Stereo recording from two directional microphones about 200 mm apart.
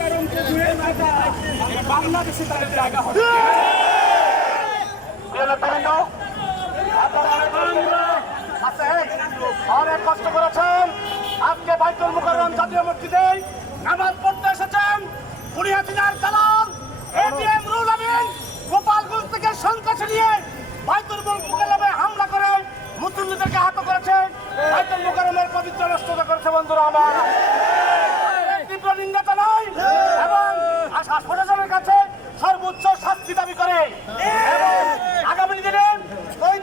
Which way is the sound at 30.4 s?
20° left (ahead or behind).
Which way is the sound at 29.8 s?
15° right (ahead or behind).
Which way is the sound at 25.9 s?
10° left (ahead or behind).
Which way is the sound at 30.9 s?
10° right (ahead or behind).